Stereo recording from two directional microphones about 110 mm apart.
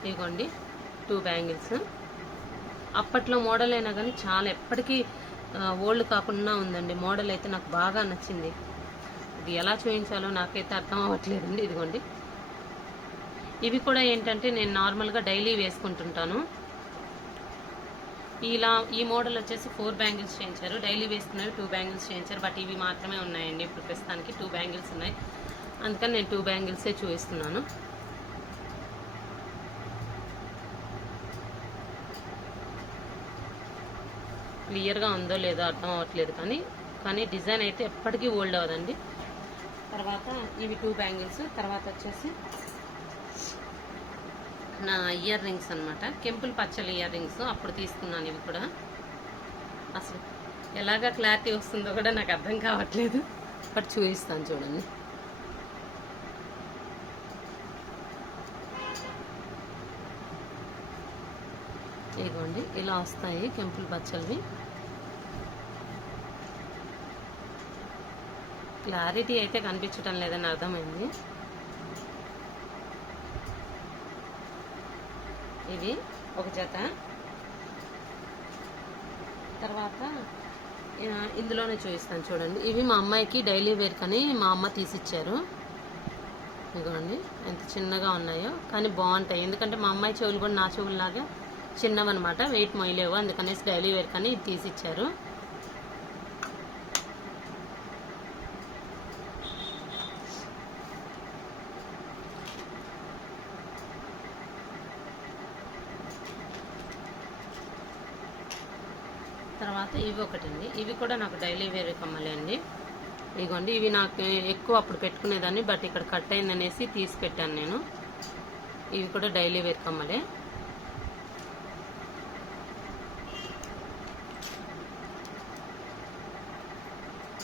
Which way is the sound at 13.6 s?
5° left (ahead or behind).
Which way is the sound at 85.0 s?
35° left (ahead or behind).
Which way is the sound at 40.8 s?
20° left (ahead or behind).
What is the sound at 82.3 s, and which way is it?
Speech, 30° left (ahead or behind).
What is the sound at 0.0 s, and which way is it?
A woman's voice, 5° left (ahead or behind).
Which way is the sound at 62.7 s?
25° left (ahead or behind).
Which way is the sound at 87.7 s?
35° left (ahead or behind).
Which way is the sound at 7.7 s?
20° left (ahead or behind).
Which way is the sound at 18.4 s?
5° left (ahead or behind).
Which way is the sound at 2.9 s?
5° left (ahead or behind).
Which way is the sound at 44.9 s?
5° left (ahead or behind).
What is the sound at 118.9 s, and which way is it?
Speech, 20° left (ahead or behind).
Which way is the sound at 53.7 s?
25° left (ahead or behind).